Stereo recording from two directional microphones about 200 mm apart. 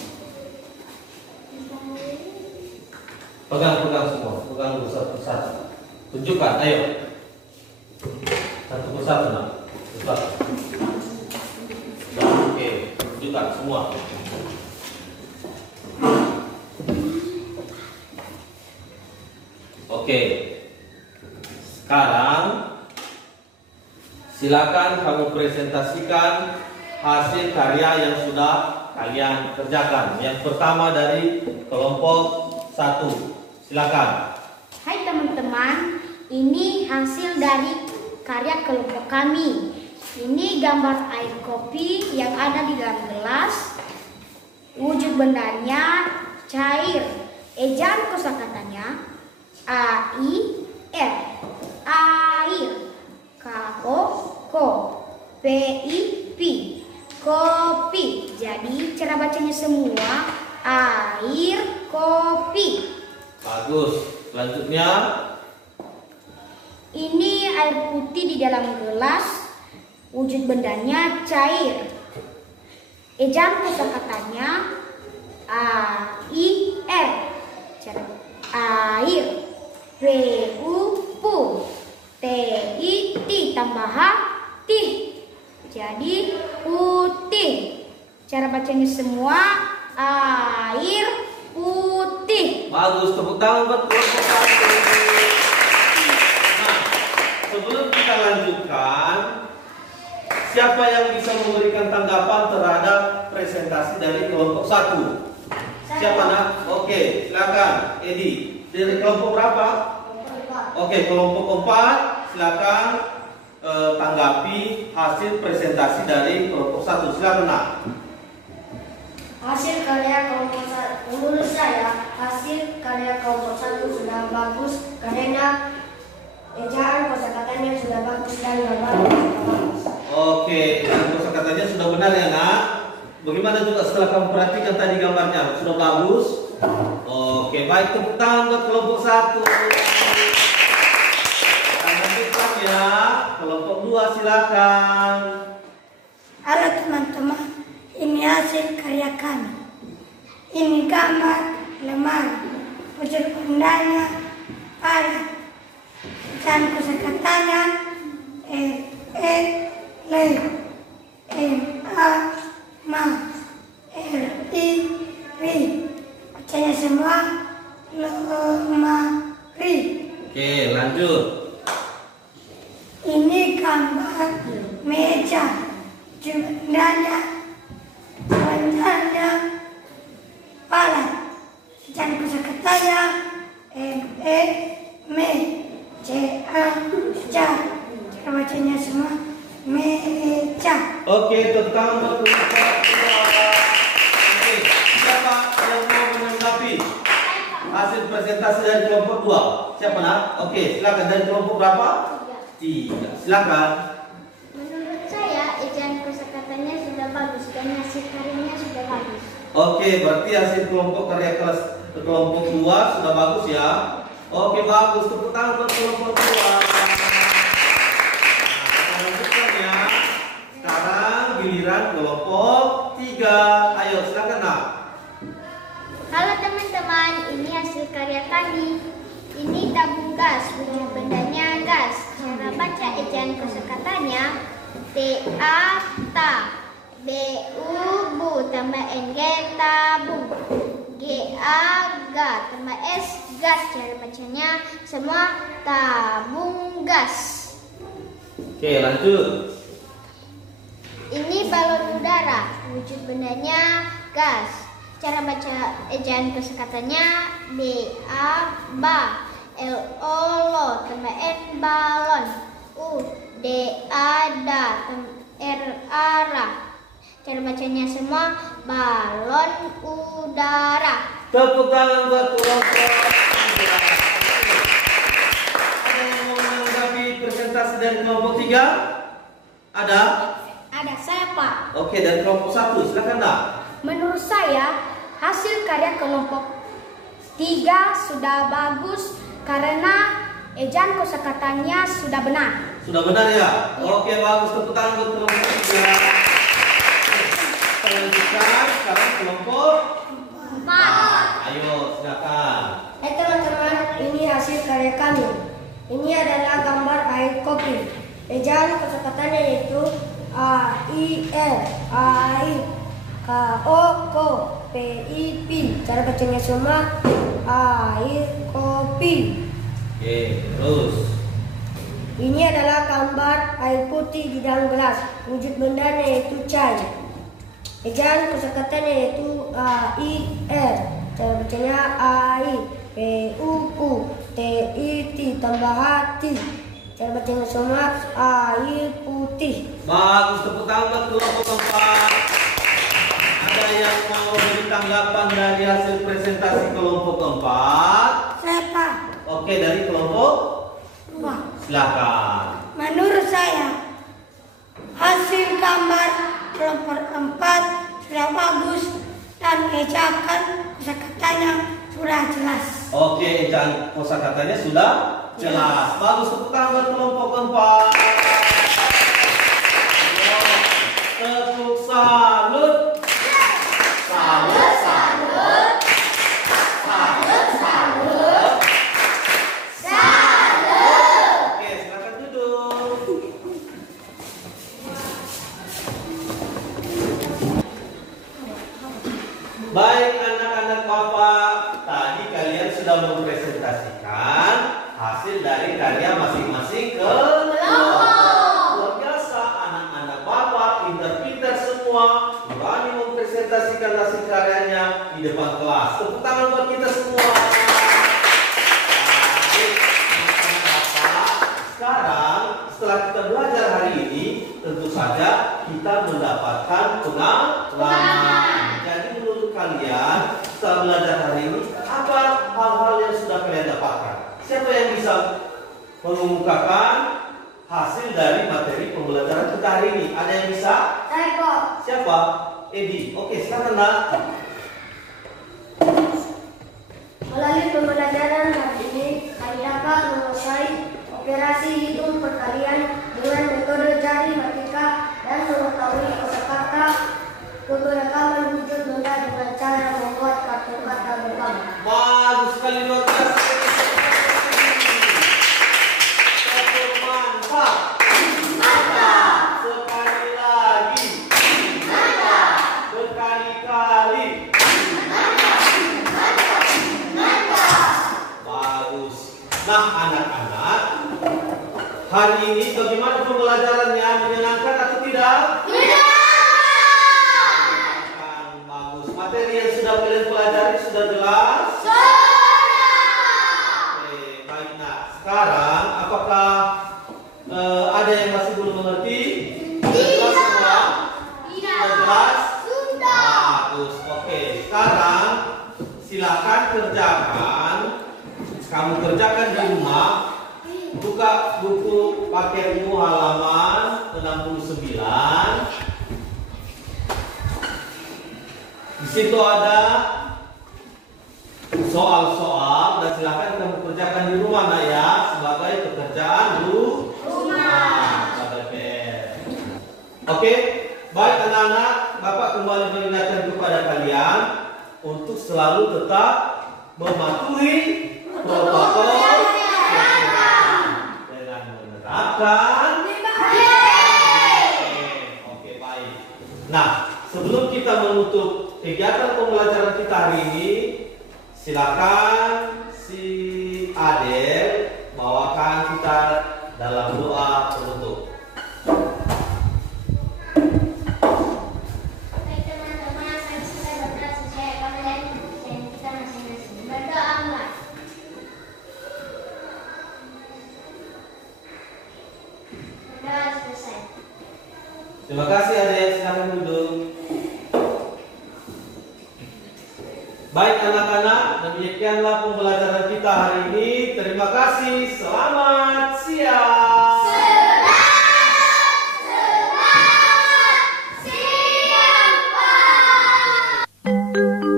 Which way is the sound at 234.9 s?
10° left (ahead or behind).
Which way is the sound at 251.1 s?
15° left (ahead or behind).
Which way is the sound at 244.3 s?
15° left (ahead or behind).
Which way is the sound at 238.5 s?
10° left (ahead or behind).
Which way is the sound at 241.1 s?
15° left (ahead or behind).